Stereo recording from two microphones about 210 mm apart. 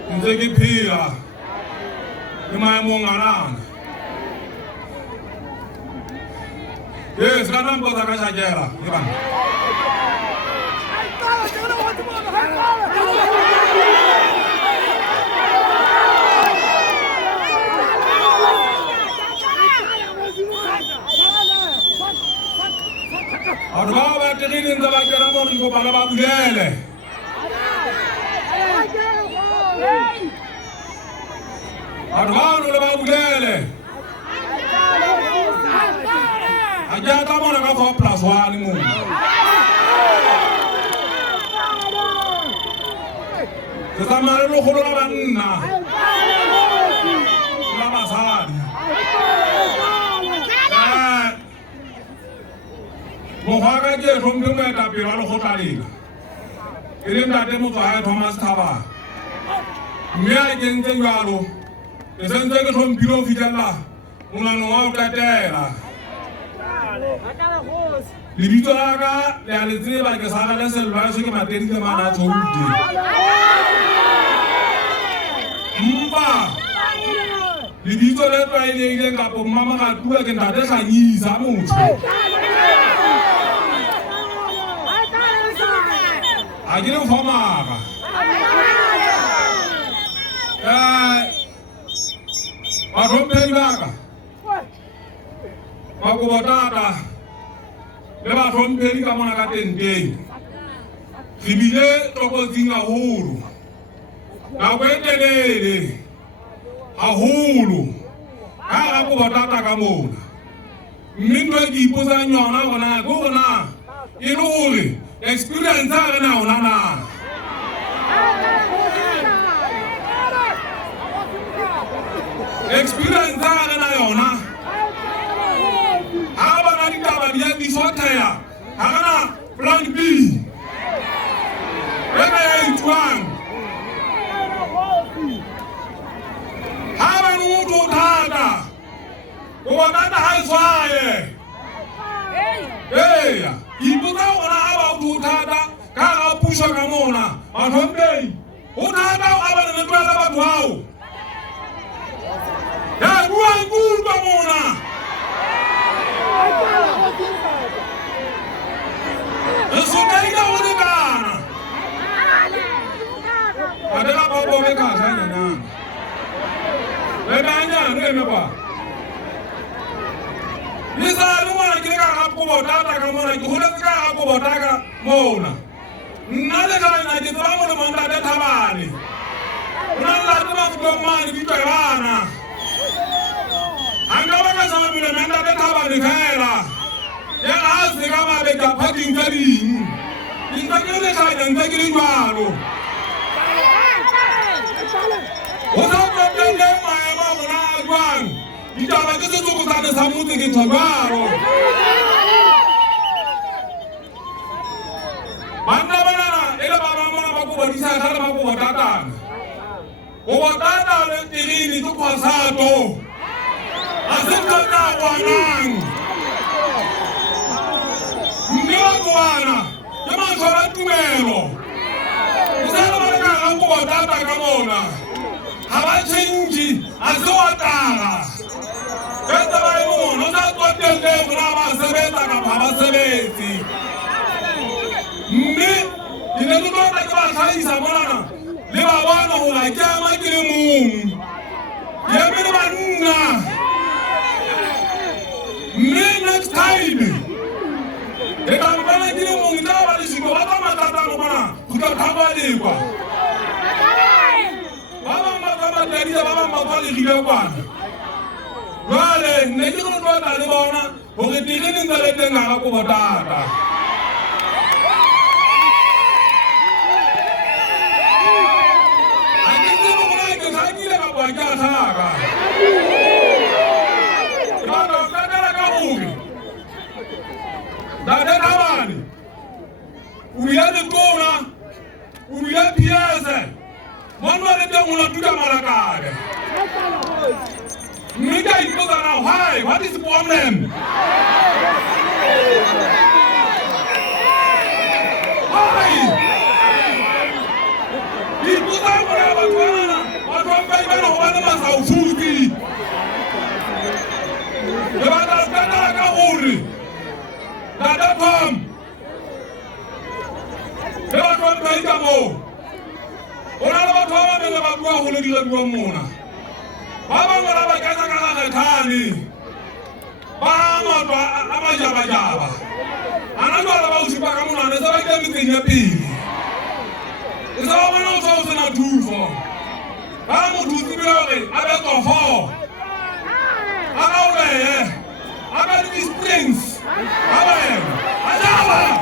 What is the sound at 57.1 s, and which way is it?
A man's voice, 55° left (ahead or behind).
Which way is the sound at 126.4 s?
55° left (ahead or behind).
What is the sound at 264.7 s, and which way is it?
Neigh, 50° right (ahead or behind).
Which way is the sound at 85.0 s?
55° right (ahead or behind).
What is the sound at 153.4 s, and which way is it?
Speech, 55° left (ahead or behind).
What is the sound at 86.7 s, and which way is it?
Speech, 55° left (ahead or behind).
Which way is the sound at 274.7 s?
50° left (ahead or behind).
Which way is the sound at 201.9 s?
45° right (ahead or behind).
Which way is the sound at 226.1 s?
55° left (ahead or behind).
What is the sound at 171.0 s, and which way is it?
A man's voice, 55° left (ahead or behind).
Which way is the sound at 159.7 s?
55° left (ahead or behind).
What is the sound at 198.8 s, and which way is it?
A man's voice, 55° left (ahead or behind).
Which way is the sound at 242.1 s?
55° left (ahead or behind).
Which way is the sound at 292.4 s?
40° right (ahead or behind).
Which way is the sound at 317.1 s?
55° left (ahead or behind).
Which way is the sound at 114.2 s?
55° left (ahead or behind).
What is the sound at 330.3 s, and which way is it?
Speech, 50° left (ahead or behind).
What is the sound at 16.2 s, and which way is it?
Crowd, 40° right (ahead or behind).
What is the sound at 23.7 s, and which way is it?
A man's voice, 55° left (ahead or behind).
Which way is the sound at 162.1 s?
55° right (ahead or behind).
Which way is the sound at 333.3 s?
55° right (ahead or behind).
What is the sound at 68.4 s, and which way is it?
Speech, 55° left (ahead or behind).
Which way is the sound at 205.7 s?
55° left (ahead or behind).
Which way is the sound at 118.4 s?
50° right (ahead or behind).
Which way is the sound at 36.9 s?
55° left (ahead or behind).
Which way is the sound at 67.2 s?
55° right (ahead or behind).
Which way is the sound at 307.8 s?
55° left (ahead or behind).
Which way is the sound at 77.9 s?
55° left (ahead or behind).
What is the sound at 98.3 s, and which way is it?
A man's voice, 55° left (ahead or behind).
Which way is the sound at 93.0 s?
55° left (ahead or behind).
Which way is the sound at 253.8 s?
50° right (ahead or behind).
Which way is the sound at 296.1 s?
55° right (ahead or behind).